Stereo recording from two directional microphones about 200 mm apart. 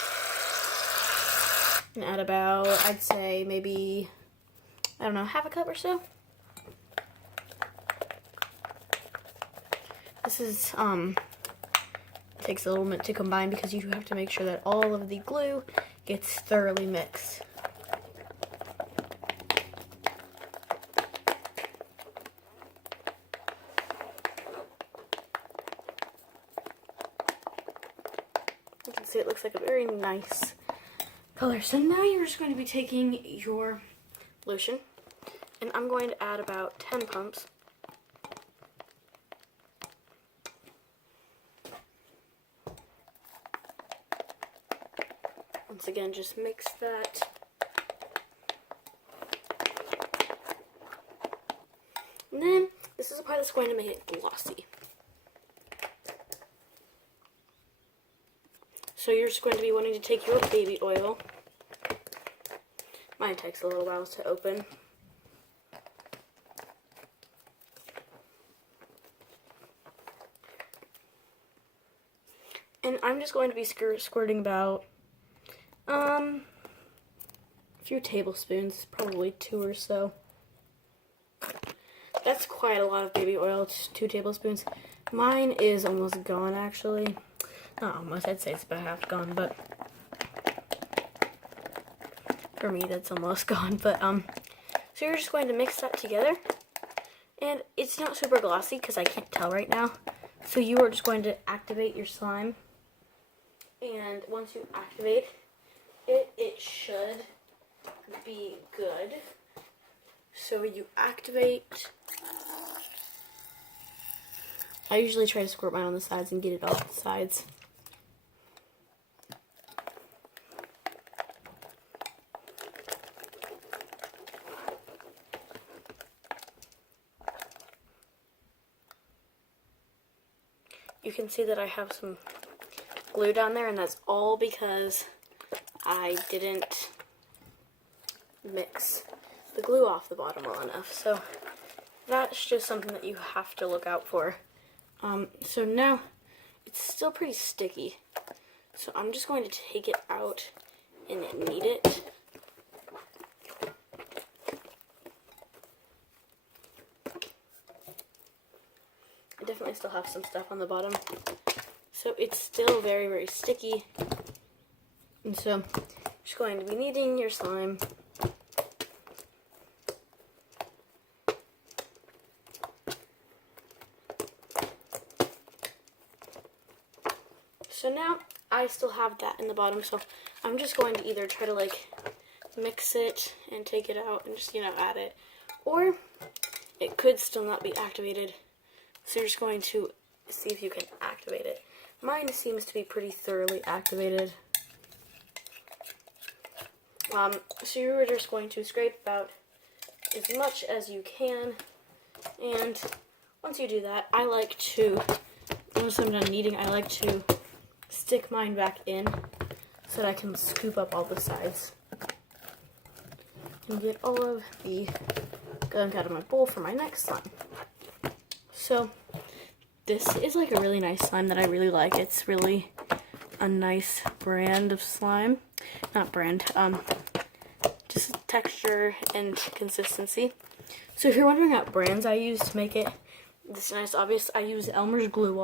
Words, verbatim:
And add about, I'd say maybe, I don't know, half a cup or so. This is, um, takes a little bit to combine because you have to make sure that all of the glue gets thoroughly mixed. You can see it looks like a very nice color. So now you're just going to be taking your lotion, and I'm going to add about ten pumps. Once again, just mix that. And then, this is the part that's going to make it glossy. So you're just going to be wanting to take your baby oil. Mine takes a little while to open. And I'm just going to be squirting about um, a few tablespoons, probably two or so. That's quite a lot of baby oil, just two tablespoons. Mine is almost gone, actually. Not almost, I'd say it's about half gone, but for me that's almost gone. But um, so you're just going to mix that together, and it's not super glossy because I can't tell right now. So you are just going to activate your slime, and once you activate it, it should be good. So you activate. I usually try to squirt mine on the sides and get it off the sides. You can see that I have some glue down there, and that's all because I didn't mix the glue off the bottom well enough. So that's just something that you have to look out for. Um, so now it's still pretty sticky. So I'm just going to take it out and knead it. I definitely still have some stuff on the bottom. So it's still very, very sticky. And so I'm just going to be kneading your slime. So now I still have that in the bottom, so I'm just going to either try to like mix it and take it out and just, you know, add it, or it could still not be activated. So you're just going to see if you can activate it. Mine seems to be pretty thoroughly activated. Um, so you're just going to scrape about as much as you can, and once you do that, I like to, once I'm done kneading, I like to stick mine back in so that I can scoop up all the sides and get all of the gunk out of my bowl for my next slime. So this is like a really nice slime that I really like. It's really a nice brand of slime. Not brand, um, just texture and consistency. So if you're wondering what brands I use to make it this nice, obvious, I use Elmer's Glue Wall.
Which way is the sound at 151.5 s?
25° right (ahead or behind).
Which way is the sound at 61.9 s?
5° right (ahead or behind).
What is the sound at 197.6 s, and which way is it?
Speech, 25° right (ahead or behind).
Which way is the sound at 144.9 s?
30° right (ahead or behind).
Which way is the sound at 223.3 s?
40° right (ahead or behind).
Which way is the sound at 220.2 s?
30° right (ahead or behind).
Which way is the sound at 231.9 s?
5° right (ahead or behind).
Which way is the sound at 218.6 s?
20° right (ahead or behind).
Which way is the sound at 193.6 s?
15° right (ahead or behind).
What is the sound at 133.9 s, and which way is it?
Speech, 20° right (ahead or behind).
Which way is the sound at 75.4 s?
Centre (ahead or behind).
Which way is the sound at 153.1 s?
Centre (ahead or behind).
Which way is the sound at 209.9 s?
15° right (ahead or behind).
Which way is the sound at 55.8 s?
10° right (ahead or behind).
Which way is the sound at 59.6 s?
30° right (ahead or behind).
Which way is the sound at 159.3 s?
20° right (ahead or behind).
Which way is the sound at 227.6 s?
10° left (ahead or behind).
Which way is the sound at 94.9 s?
Centre (ahead or behind).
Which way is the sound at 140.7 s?
Centre (ahead or behind).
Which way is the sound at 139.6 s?
20° right (ahead or behind).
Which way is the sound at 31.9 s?
30° right (ahead or behind).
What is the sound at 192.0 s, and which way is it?
Speech, 15° right (ahead or behind).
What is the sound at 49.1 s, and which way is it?
Crumpling, 20° left (ahead or behind).